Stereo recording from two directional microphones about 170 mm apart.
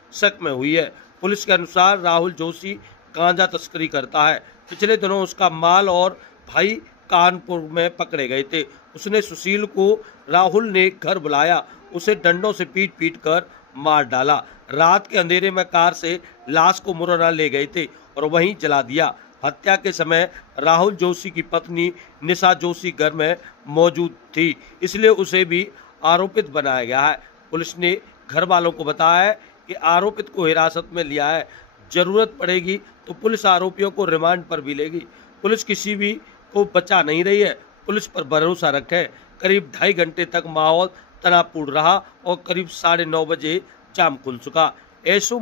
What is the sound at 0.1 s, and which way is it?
A man's voice, 25° left (ahead or behind).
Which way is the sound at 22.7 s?
35° left (ahead or behind).